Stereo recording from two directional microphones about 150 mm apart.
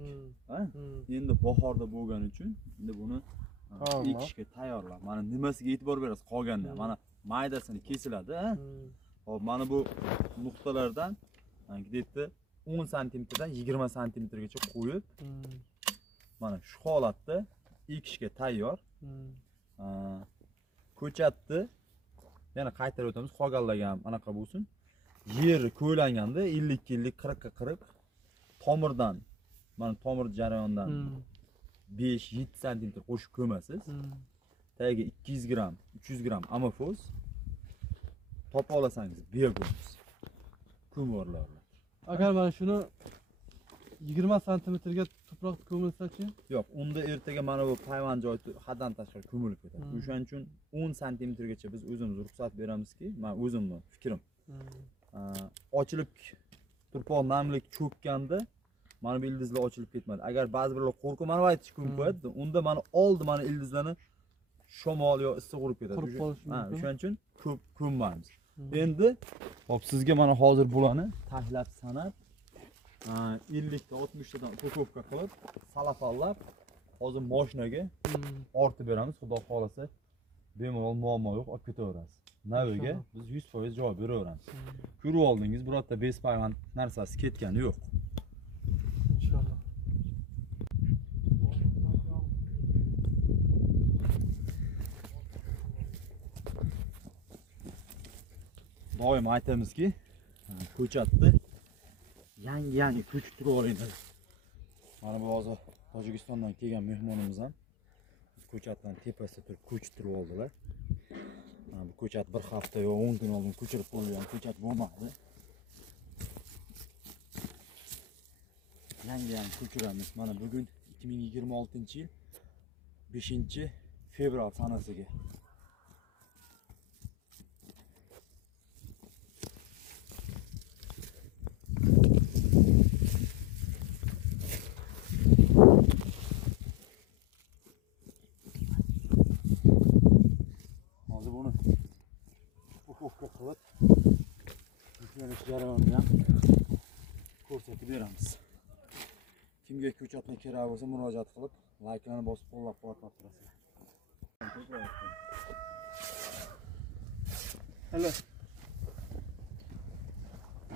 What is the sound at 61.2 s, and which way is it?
Speech, 20° right (ahead or behind).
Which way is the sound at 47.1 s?
55° right (ahead or behind).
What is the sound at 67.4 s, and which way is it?
Speech, 40° right (ahead or behind).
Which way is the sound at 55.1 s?
35° right (ahead or behind).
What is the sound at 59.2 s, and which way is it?
Speech, 25° right (ahead or behind).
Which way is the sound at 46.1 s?
70° right (ahead or behind).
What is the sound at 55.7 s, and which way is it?
Speech, 20° right (ahead or behind).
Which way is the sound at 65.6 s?
30° right (ahead or behind).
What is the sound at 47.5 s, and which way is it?
Speech, 20° right (ahead or behind).